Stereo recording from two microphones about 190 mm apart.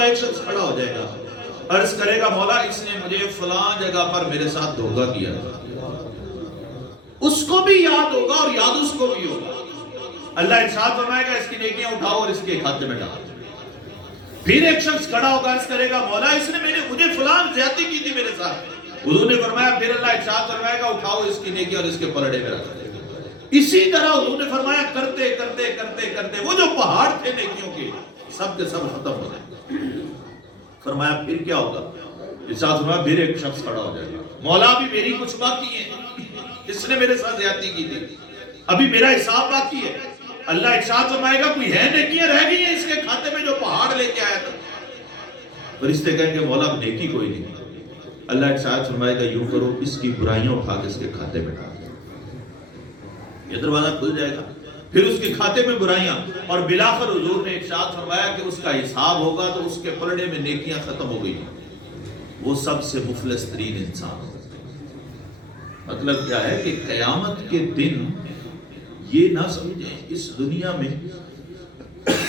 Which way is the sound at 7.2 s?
60° right (ahead or behind).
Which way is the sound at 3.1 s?
60° right (ahead or behind).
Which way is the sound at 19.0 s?
60° right (ahead or behind).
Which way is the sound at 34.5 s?
60° right (ahead or behind).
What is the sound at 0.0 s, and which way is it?
A man's voice, 60° right (ahead or behind).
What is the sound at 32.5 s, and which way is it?
A man's voice, 60° right (ahead or behind).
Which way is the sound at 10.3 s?
60° right (ahead or behind).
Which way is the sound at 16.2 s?
60° right (ahead or behind).